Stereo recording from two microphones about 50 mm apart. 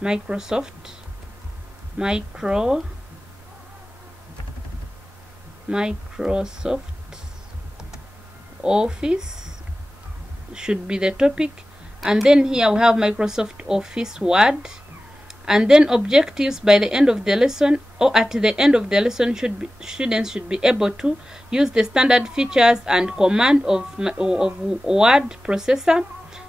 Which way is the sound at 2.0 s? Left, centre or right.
Centre.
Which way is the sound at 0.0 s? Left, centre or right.
Centre.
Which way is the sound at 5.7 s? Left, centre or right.
Centre.